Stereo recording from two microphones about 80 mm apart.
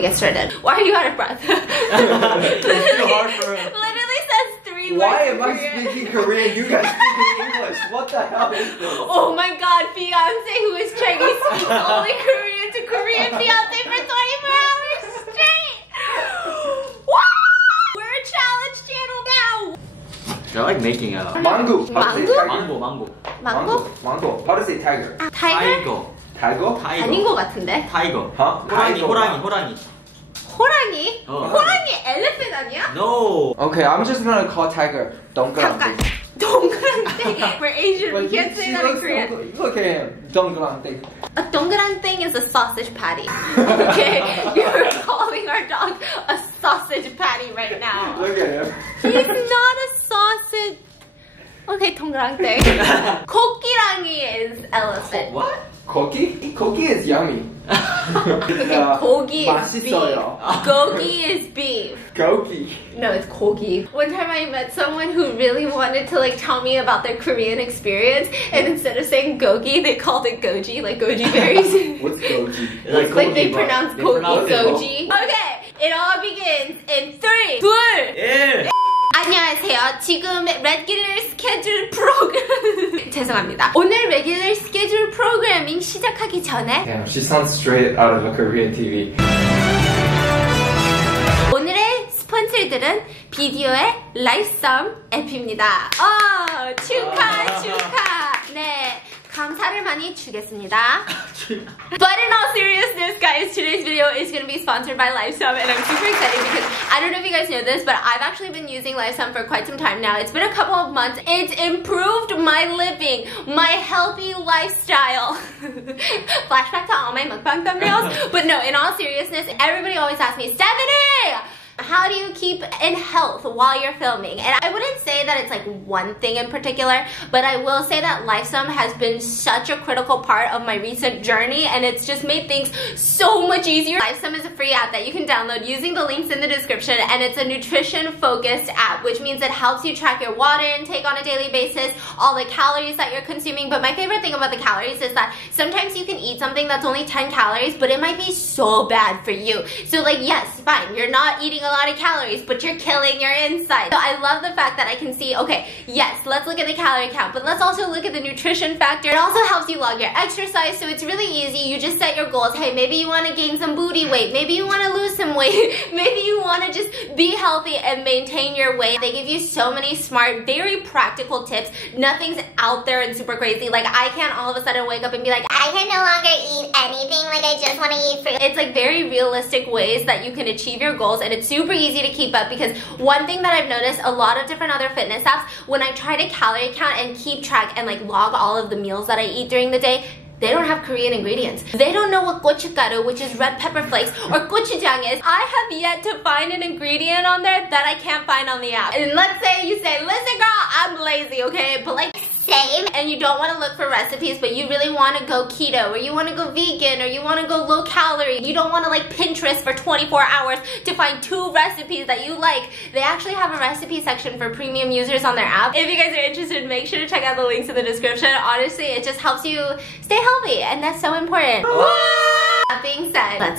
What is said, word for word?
Get started. Why are you out of breath? Literally, hard for literally says three words. Why am I speaking Korean? You guys speaking English. What the hell is this? Oh my god, fiance who is Chinese speaks only Korean to Korean fiance for twenty-four hours straight. We're a challenge channel now. I like making a mango. Mango? Mango, mango. Mango? Mango. How to say tiger? Tiger? 타이거? 아닌 것 같은데? 타이거. 어? 호랑이, 호랑이, 호랑이. 호랑이? 어. 호랑이 elephant 아니야? No. Okay, I'm just gonna call tiger. 동그랑땡. 동그랑땡. We're Asian, we can't say that in Korean. Look at him. 동그랑땡. A 동그랑땡 is a sausage patty. Okay? You're calling our dog a sausage patty right now. Look at him. He's not a sausage. Okay, 동그랑땡. 코끼랑이 is elephant. What? Kogi? Kogi is yummy. Okay, uh, kogi is beef. Gogi is beef. Gogi. No, it's kogi. One time I met someone who really wanted to like tell me about their Korean experience, and instead of saying gogi, they called it goji, like goji berries. What's goji? It's like, like they pronounce kogi goji. Okay, it all begins in three, two, one. 안녕하세요. 지금 레귤러 스케줄 프로그램 죄송합니다. 오늘 레귤러 스케줄 프로그래밍 시작하기 전에 Damn, she sounds straight out of a Korean T V. 오늘의 스폰서들은 비디오의 라이썸 앱입니다. 어, 축하 축하. 네. 감사를 많이 주겠습니다. But in all seriousness, guys, today's video is going to be sponsored by Lifesum, and I'm super excited because I don't know if you guys know this, but I've actually been using Lifesum for quite some time now. It's been a couple of months. It's improved my living, my healthy lifestyle. Flashback to all my mukbang thumbnails. But no, in all seriousness, everybody always asks me, Stephanie! How do you keep in health while you're filming? And I wouldn't say that it's like one thing in particular, but I will say that Lifesum has been such a critical part of my recent journey, and it's just made things so much easier. Lifesum is a free app that you can download using the links in the description, and it's a nutrition-focused app, which means it helps you track your water intake on a daily basis, all the calories that you're consuming. But my favorite thing about the calories is that sometimes you can eat something that's only ten calories, but it might be so bad for you. So like, yes, fine, you're not eating a lot of calories, but you're killing your insides. So I love the fact that I can see, okay, yes, let's look at the calorie count, but let's also look at the nutrition factor. It also helps you log your exercise, so it's really easy. You just set your goals. Hey, maybe you want to gain some booty weight, maybe you want to lose some weight, maybe you want to just be healthy and maintain your weight. They give you so many smart, very practical tips. Nothing's out there and super crazy. Like, I can't all of a sudden wake up and be like, I can no longer eat anything, like I just want to eat fruit. It's like very realistic ways that you can achieve your goals, and it's super easy to keep up, because one thing that I've noticed, a lot of different other fitness apps, when I try to calorie count and keep track and like log all of the meals that I eat during the day, they don't have Korean ingredients. They don't know what gochugaru, which is red pepper flakes, or gochujang is. I have yet to find an ingredient on there that I can't find on the app. And let's say you say, listen girl, I'm lazy, okay? But like, same, and you don't want to look for recipes, but you really want to go keto, or you want to go vegan, or you want to go low calorie. You don't want to like Pinterest for twenty-four hours to find two recipes that you like. They actually have a recipe section for premium users on their app. If you guys are interested, make sure to check out the links in the description. Honestly, it just helps you stay healthy, and that's so important. That being said, let's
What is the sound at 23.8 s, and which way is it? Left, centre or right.
A man's voice, right.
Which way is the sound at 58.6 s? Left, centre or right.
Centre.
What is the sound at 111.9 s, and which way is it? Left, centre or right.
A woman's voice, centre.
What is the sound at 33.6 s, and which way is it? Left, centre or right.
A man's voice, right.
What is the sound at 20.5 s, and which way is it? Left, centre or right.
Speech, centre.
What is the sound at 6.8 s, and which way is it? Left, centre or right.
A man's voice, centre.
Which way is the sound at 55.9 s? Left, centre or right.
Right.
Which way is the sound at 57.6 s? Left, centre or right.
Right.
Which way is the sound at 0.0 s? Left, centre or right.
Centre.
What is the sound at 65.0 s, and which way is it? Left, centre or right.
A woman's voice, centre.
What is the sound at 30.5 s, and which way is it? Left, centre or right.
A woman's voice, left.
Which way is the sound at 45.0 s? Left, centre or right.
Left.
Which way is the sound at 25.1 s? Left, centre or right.
Centre.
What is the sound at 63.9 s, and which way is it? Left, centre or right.
A woman's voice, centre.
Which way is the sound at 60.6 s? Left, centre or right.
Centre.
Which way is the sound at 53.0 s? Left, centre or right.
Centre.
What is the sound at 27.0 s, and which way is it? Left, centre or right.
A woman's voice, left.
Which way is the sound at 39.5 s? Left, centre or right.
Right.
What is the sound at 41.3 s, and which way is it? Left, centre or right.
A woman's voice, left.